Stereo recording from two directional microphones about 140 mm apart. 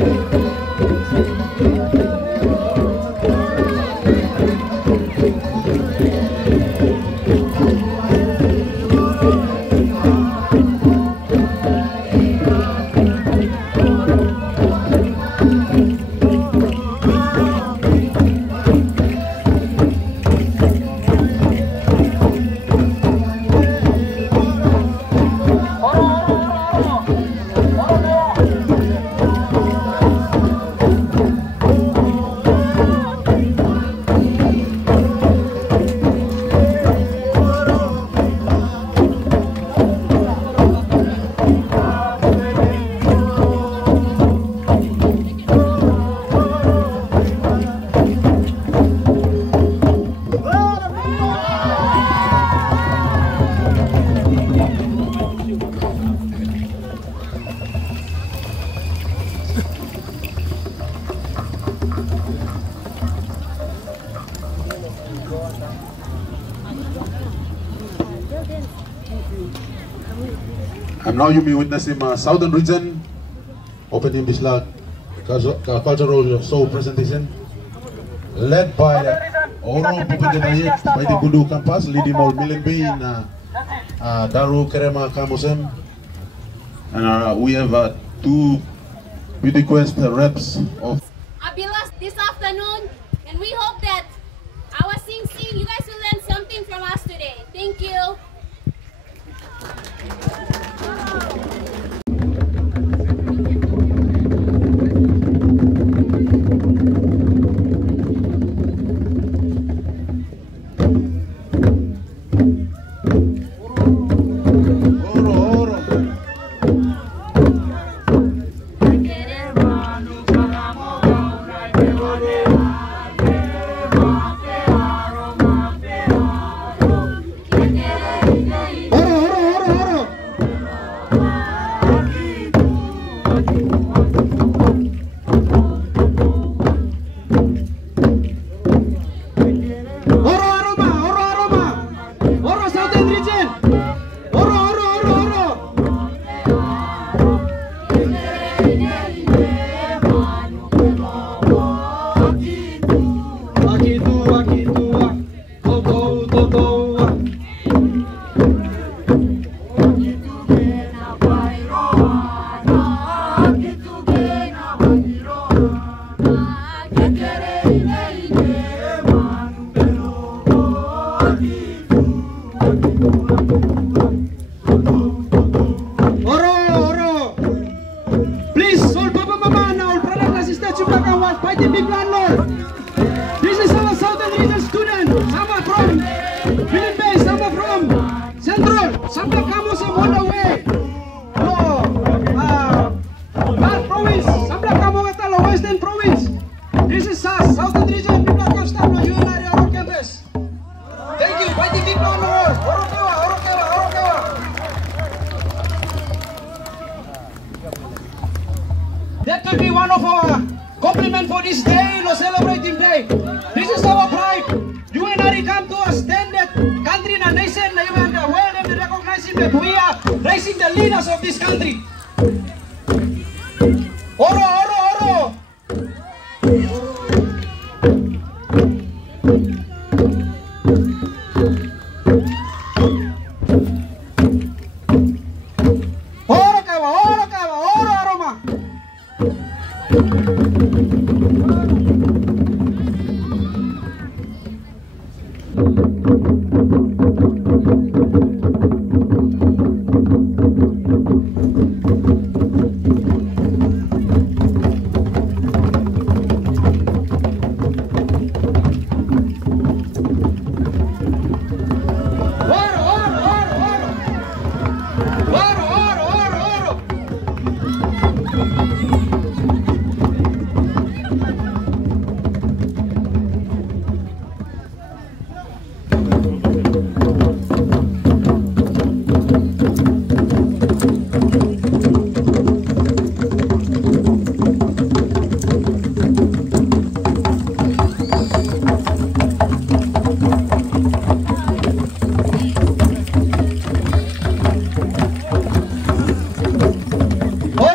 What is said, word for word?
And now you may witness him uh, Southern Region Open Him Bislag cultural show presentation led by Oro Pupandetayet by the Budu Campus, leading all Milenbe in uh, uh, Daru Kerema Kamosem. And uh, we have uh, two Beauty Quest reps of Abilas this afternoon, and we hope that our Sing Sing, you guys will learn something from us today. Thank you. That will be one of our compliment for this day, no celebrating day. This is our pride. You and I come to a standard country and nation, and the world and recognizing that we are raising the leaders of this country. Oro, oro, oro. Oro kawa, oro kawa, oro aroma.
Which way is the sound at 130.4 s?
15° right (ahead or behind).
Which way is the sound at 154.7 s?
15° right (ahead or behind).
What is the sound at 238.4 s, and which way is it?
Music, 10° right (ahead or behind).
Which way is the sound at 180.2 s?
15° right (ahead or behind).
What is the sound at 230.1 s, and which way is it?
Music, 40° right (ahead or behind).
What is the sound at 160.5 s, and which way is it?
Music, 10° right (ahead or behind).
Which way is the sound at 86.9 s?
10° left (ahead or behind).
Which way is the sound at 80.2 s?
20° right (ahead or behind).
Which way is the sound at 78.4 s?
35° left (ahead or behind).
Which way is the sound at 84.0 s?
35° left (ahead or behind).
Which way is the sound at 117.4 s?
10° right (ahead or behind).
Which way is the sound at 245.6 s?
5° right (ahead or behind).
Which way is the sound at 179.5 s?
15° right (ahead or behind).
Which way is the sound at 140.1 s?
Centre (ahead or behind).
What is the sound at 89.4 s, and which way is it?
Speech, 20° right (ahead or behind).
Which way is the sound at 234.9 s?
10° right (ahead or behind).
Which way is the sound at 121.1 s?
5° right (ahead or behind).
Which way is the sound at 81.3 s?
30° left (ahead or behind).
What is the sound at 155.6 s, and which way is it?
Music, 10° right (ahead or behind).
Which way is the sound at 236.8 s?
10° left (ahead or behind).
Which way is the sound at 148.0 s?
10° right (ahead or behind).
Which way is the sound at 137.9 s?
10° right (ahead or behind).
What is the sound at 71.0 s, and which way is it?
Speech, 15° left (ahead or behind).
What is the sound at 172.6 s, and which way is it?
Music, 15° right (ahead or behind).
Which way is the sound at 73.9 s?
30° left (ahead or behind).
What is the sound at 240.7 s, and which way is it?
Vehicle, 10° left (ahead or behind).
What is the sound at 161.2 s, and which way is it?
Chant, 5° right (ahead or behind).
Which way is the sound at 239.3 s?
40° right (ahead or behind).